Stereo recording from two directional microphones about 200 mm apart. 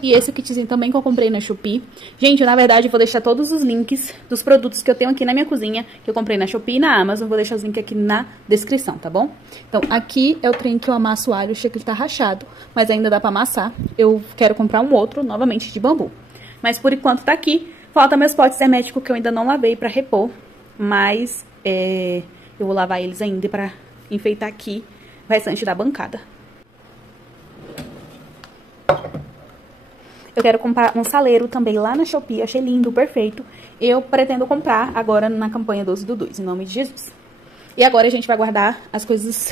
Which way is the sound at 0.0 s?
25° right (ahead or behind).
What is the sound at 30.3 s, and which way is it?
A woman's voice, 5° right (ahead or behind).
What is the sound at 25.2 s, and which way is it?
A woman's voice, 10° right (ahead or behind).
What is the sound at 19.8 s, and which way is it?
A woman's voice, 10° right (ahead or behind).